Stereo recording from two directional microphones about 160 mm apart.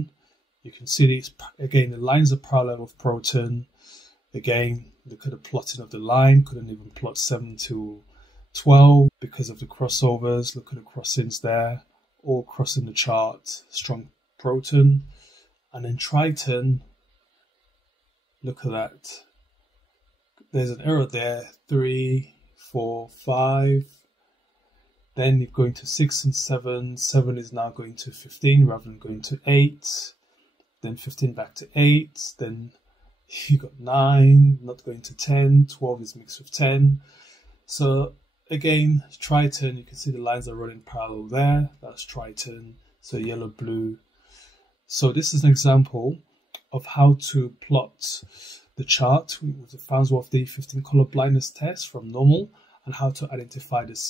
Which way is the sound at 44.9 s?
25° left (ahead or behind).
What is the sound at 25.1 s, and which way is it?
Speech, 25° left (ahead or behind).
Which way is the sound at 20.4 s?
20° left (ahead or behind).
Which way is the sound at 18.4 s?
20° left (ahead or behind).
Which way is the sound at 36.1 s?
20° left (ahead or behind).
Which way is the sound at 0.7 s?
25° left (ahead or behind).